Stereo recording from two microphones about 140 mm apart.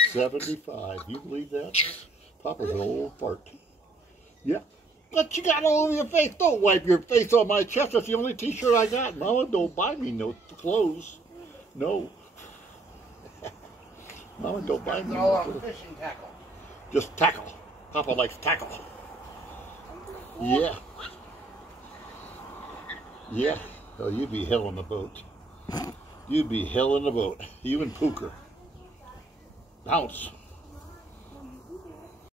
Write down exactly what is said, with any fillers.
seventy-five. You believe that? Papa's an old fart. Yeah. But you got all over your face. Don't wipe your face on my chest. That's the only t-shirt I got. Mama, don't buy me no clothes. No. Mama, don't buy me no clothes. Fishing tackle. Just tackle. Papa likes tackle. Yeah. Yeah. Oh, you'd be hell in the boat. You'd be hell in the boat. You and Pooker. Bounce.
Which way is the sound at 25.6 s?
30° left (ahead or behind).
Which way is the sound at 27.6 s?
15° left (ahead or behind).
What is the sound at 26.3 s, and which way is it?
Speech, 50° left (ahead or behind).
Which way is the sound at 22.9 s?
10° left (ahead or behind).